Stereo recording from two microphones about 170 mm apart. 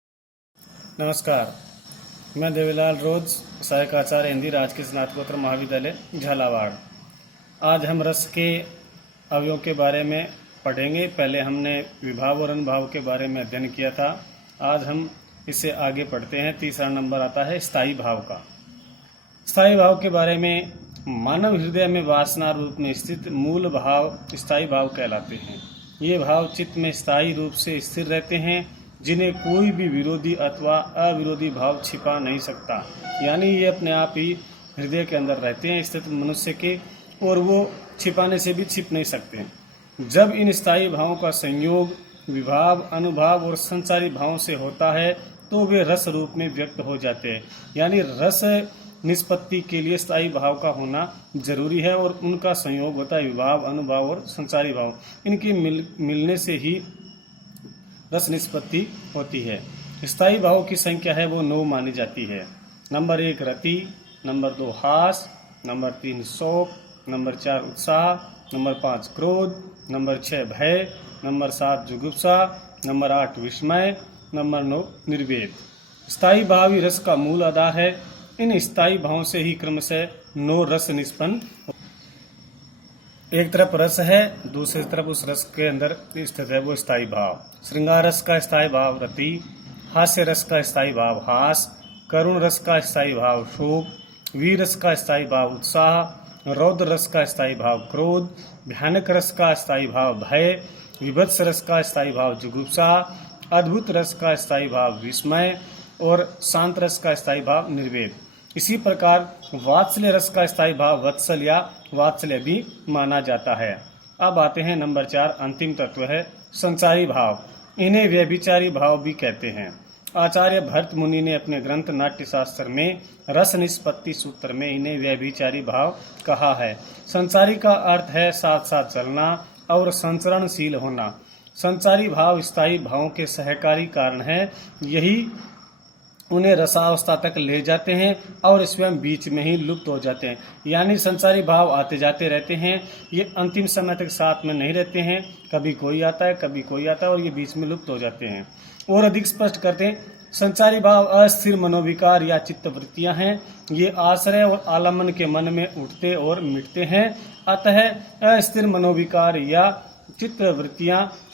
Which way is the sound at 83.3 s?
65° right (ahead or behind).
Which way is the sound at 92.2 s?
65° right (ahead or behind).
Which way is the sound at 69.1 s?
65° right (ahead or behind).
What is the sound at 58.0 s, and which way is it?
Speech, 65° right (ahead or behind).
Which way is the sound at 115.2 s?
65° right (ahead or behind).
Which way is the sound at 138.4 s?
65° right (ahead or behind).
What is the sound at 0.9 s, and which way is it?
Speech, 65° right (ahead or behind).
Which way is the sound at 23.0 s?
65° right (ahead or behind).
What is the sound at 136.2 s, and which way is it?
Speech, 60° right (ahead or behind).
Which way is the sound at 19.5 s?
70° right (ahead or behind).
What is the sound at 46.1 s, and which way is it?
Speech, 65° right (ahead or behind).